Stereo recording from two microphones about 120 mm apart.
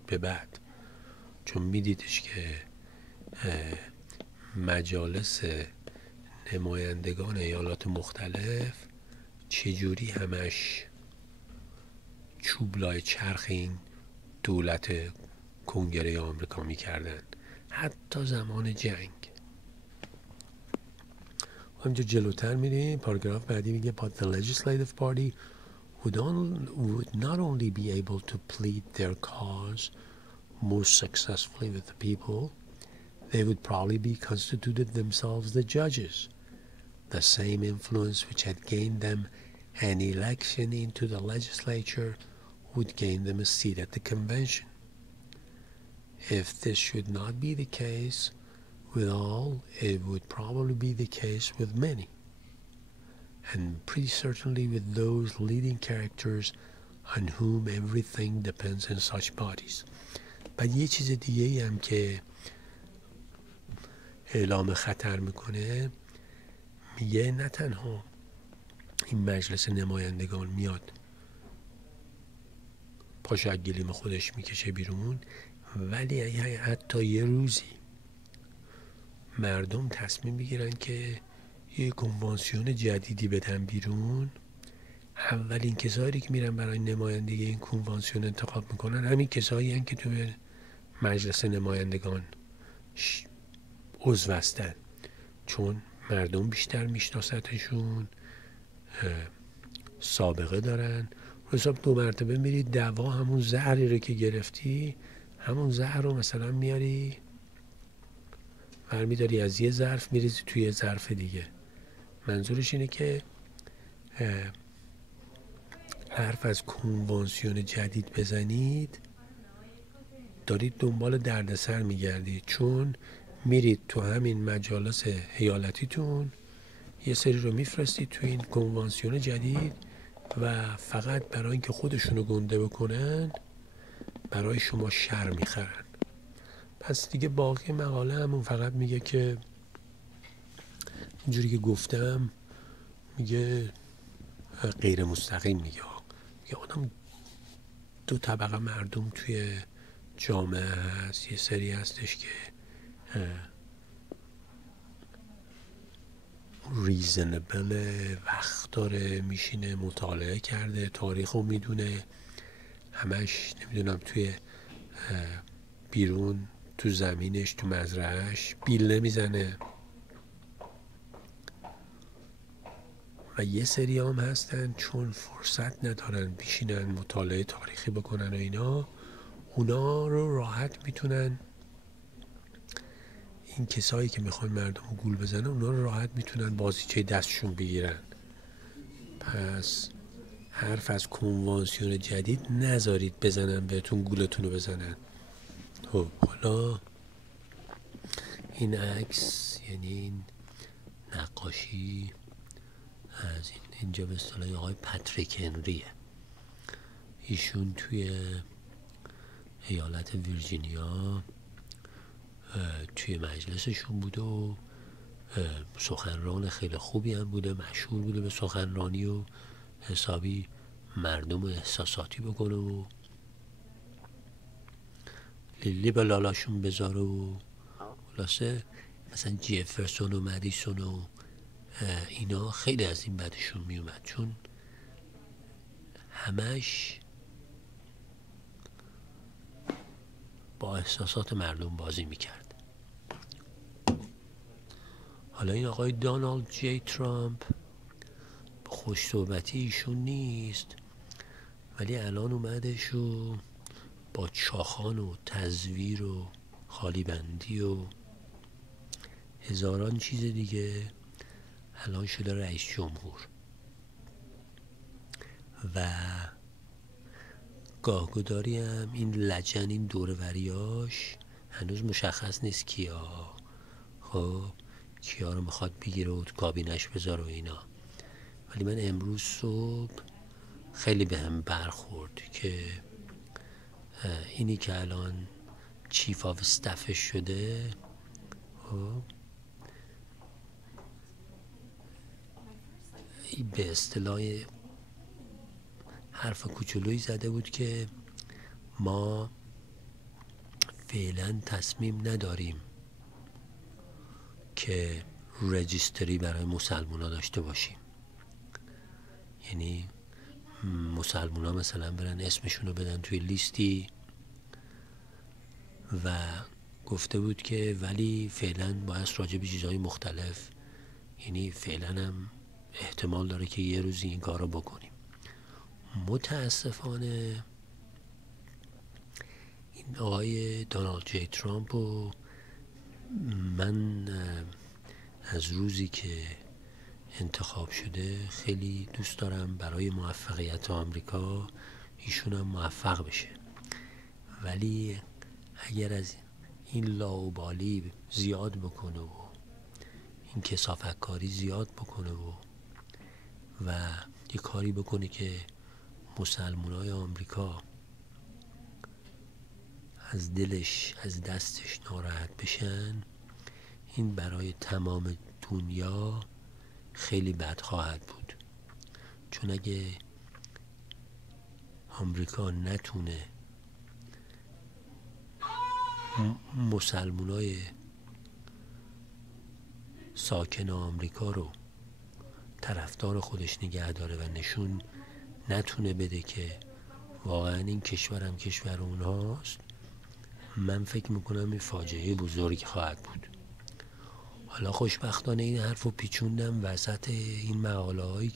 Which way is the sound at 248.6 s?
15° right (ahead or behind).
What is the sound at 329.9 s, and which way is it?
Speech, 10° right (ahead or behind).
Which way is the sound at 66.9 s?
20° right (ahead or behind).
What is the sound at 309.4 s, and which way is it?
Speech, 15° right (ahead or behind).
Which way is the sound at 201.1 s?
30° right (ahead or behind).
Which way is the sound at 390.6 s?
20° right (ahead or behind).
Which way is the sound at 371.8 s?
15° right (ahead or behind).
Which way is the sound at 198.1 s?
25° right (ahead or behind).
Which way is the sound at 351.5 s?
20° right (ahead or behind).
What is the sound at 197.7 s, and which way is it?
Biting, 45° right (ahead or behind).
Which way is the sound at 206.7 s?
25° right (ahead or behind).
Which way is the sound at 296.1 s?
15° right (ahead or behind).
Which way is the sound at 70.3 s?
20° right (ahead or behind).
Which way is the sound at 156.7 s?
20° right (ahead or behind).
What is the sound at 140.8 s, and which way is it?
Speech, 40° right (ahead or behind).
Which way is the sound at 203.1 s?
30° right (ahead or behind).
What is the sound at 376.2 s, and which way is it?
Speech, 5° right (ahead or behind).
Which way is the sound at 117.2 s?
20° right (ahead or behind).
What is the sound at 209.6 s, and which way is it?
Speech, 35° right (ahead or behind).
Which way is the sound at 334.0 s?
15° right (ahead or behind).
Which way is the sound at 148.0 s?
30° right (ahead or behind).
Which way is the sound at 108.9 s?
25° right (ahead or behind).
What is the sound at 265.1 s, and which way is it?
Whispering, 10° right (ahead or behind).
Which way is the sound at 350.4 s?
10° right (ahead or behind).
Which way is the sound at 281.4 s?
15° right (ahead or behind).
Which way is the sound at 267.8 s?
10° right (ahead or behind).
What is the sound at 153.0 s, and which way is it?
Gasp, 15° right (ahead or behind).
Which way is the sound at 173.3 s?
30° right (ahead or behind).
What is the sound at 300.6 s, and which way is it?
Speech, 15° right (ahead or behind).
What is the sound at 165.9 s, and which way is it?
Speech, 30° right (ahead or behind).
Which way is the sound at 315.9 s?
10° right (ahead or behind).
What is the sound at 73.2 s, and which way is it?
Speech, 20° right (ahead or behind).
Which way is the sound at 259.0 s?
15° right (ahead or behind).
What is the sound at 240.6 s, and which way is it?
Speech, 25° right (ahead or behind).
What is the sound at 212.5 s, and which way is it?
Speech, 5° right (ahead or behind).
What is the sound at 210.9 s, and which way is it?
Chewing, 30° right (ahead or behind).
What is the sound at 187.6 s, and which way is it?
Speech, 30° right (ahead or behind).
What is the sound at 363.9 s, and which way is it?
Speech, 20° right (ahead or behind).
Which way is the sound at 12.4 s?
10° right (ahead or behind).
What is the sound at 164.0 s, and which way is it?
Speech, 25° right (ahead or behind).